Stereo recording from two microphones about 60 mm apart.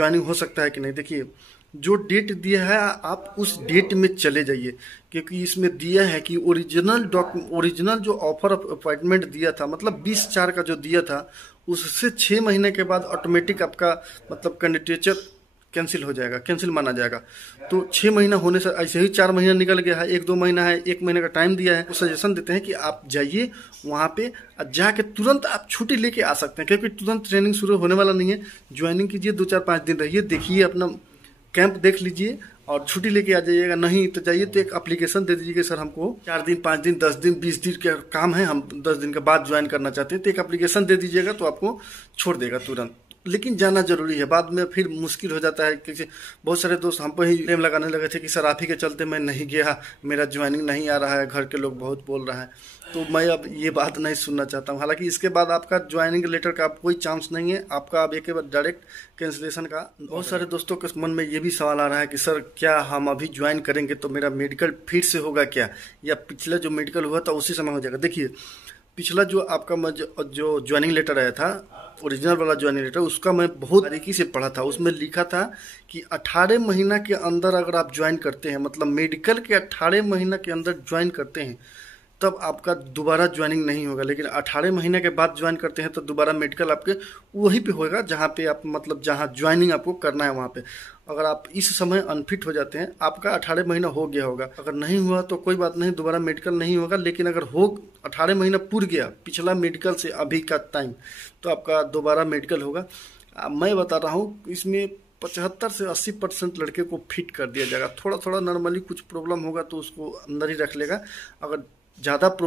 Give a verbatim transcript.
Joining हो सकता है कि नहीं। देखिए जो डेट दिया है आप उस डेट में चले जाइए, क्योंकि इसमें दिया है कि ओरिजिनल डॉक्यूमेंट ओरिजिनल जो ऑफर ऑफ अपॉइंटमेंट दिया था, मतलब बीस चार का जो दिया था, उससे छः महीने के बाद ऑटोमेटिक आपका मतलब कैंडिडेचर कैंसिल हो जाएगा, कैंसिल माना जाएगा। तो छः महीना होने से ऐसे ही चार महीना निकल गया है, एक दो महीना है, एक महीने का टाइम दिया है। तो सजेशन देते हैं कि आप जाइए वहाँ पे, जाके तुरंत आप छुट्टी लेके आ सकते हैं, क्योंकि तुरंत ट्रेनिंग शुरू होने वाला नहीं है। ज्वाइनिंग कीजिए, दो चार पाँच दिन रहिए, देखिए अपना कैंप देख लीजिए और छुट्टी लेके आ जाइएगा। नहीं तो जाइए तो एक एप्लीकेशन दे दीजिए कि सर हमको चार दिन पाँच दिन दस दिन बीस दिन का काम है, हम दस दिन के बाद ज्वाइन करना चाहते हैं, तो एक एप्लीकेशन दे दीजिएगा तो आपको छोड़ देगा तुरंत। लेकिन जाना जरूरी है, बाद में फिर मुश्किल हो जाता है। क्योंकि बहुत सारे दोस्त हम पर ही ब्लेम लगाने लगे थे कि सर आप ही के चलते मैं नहीं गया, मेरा ज्वाइनिंग नहीं आ रहा है, घर के लोग बहुत बोल रहा है। तो मैं अब ये बात नहीं सुनना चाहता हूँ। हालांकि इसके बाद आपका ज्वाइनिंग लेटर का कोई चांस नहीं है, आपका अब एक बार डायरेक्ट कैंसिलेशन का। बहुत सारे दोस्तों के मन में ये भी सवाल आ रहा है कि सर क्या हम अभी ज्वाइन करेंगे तो मेरा मेडिकल फिर से होगा क्या, या पिछला जो मेडिकल हुआ था उसी समय हो जाएगा। देखिए पिछला जो आपका जो ज्वाइनिंग लेटर आया था, ओरिजिनल वाला ज्वाइनिंग लेटर, उसका मैं बहुत बारीकी से पढ़ा था। उसमें लिखा था कि अठारह महीना के अंदर अगर आप ज्वाइन करते हैं, मतलब मेडिकल के अठारह महीना के अंदर ज्वाइन करते हैं, तब आपका दोबारा ज्वाइनिंग नहीं होगा। लेकिन अठारह महीने के बाद ज्वाइन करते हैं तो दोबारा मेडिकल आपके वहीं पे होगा जहाँ पे आप मतलब जहाँ ज्वाइनिंग आपको करना है वहाँ पे। अगर आप इस समय अनफिट हो जाते हैं, आपका अठारह महीना हो गया होगा, अगर नहीं हुआ तो कोई बात नहीं, दोबारा मेडिकल नहीं होगा। लेकिन अगर हो अठारह महीना पूर गया पिछला मेडिकल से अभी का टाइम, तो आपका दोबारा मेडिकल होगा। मैं बता रहा हूँ इसमें पचहत्तर से अस्सी परसेंट लड़के को फिट कर दिया जाएगा। थोड़ा थोड़ा नॉर्मली कुछ प्रॉब्लम होगा तो उसको अंदर ही रख लेगा। अगर ज़्यादा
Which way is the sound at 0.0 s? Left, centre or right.
Left.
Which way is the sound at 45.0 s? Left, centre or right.
Left.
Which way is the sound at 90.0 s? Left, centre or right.
Left.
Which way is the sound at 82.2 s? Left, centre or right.
Left.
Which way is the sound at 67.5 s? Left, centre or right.
Left.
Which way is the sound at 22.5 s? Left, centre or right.
Left.